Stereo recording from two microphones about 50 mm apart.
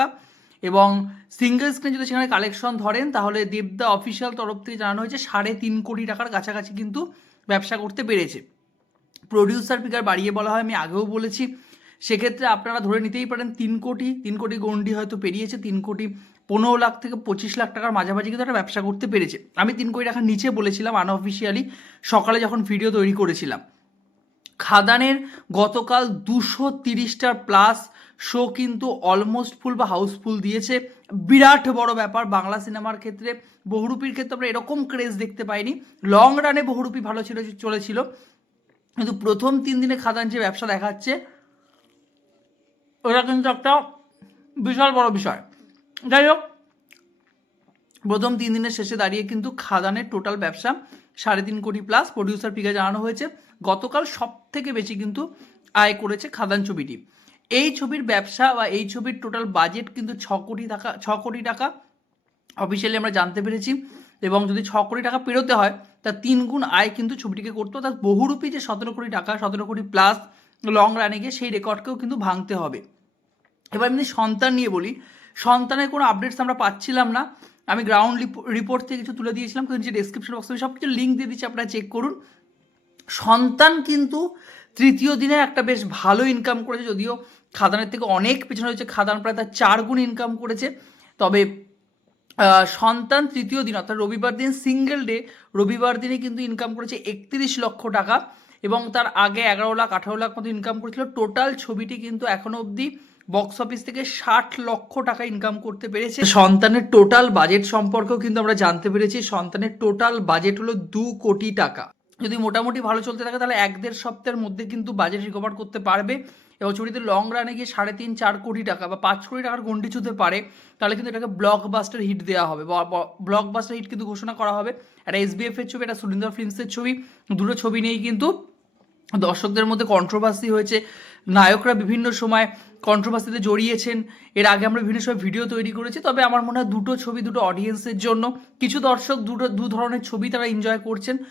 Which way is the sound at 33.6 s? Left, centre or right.
Right.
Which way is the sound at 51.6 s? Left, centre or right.
Centre.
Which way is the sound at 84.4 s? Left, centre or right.
Right.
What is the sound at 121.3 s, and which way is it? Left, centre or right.
Speech, right.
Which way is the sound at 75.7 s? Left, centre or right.
Right.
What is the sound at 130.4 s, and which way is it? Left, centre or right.
Speech, centre.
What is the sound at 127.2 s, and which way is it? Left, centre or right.
Speech, right.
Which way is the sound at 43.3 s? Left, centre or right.
Right.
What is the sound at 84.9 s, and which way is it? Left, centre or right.
Speech, right.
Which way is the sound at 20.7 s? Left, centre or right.
Right.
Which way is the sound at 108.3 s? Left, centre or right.
Centre.